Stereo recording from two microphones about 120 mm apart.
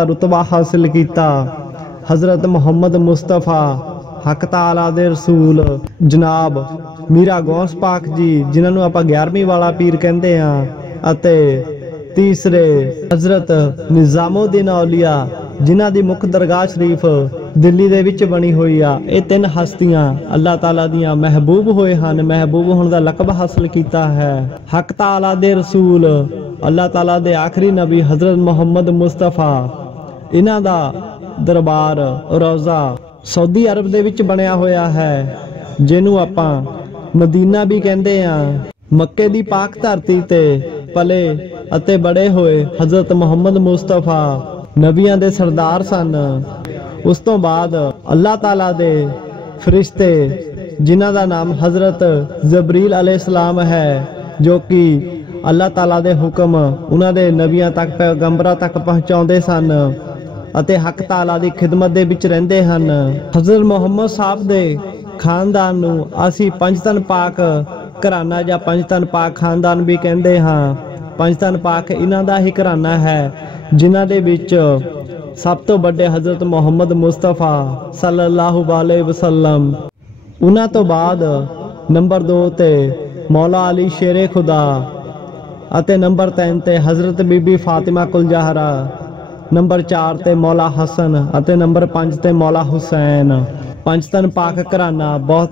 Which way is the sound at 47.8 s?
40° left (ahead or behind).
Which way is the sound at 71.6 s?
40° left (ahead or behind).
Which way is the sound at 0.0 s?
35° left (ahead or behind).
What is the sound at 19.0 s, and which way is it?
A man's voice, 55° left (ahead or behind).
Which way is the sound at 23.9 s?
50° left (ahead or behind).